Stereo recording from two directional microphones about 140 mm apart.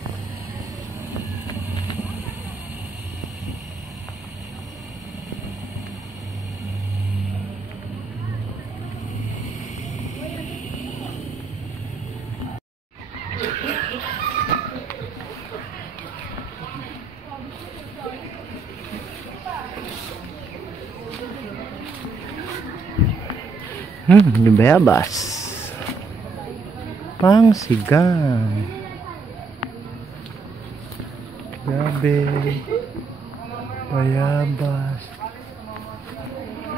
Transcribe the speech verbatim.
Hmm, bebas pangsigang gabi bayabas.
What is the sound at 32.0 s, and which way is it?
Speech, 10° left (ahead or behind).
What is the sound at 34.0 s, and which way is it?
Speech, 15° left (ahead or behind).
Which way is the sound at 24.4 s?
15° left (ahead or behind).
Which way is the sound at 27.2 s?
30° left (ahead or behind).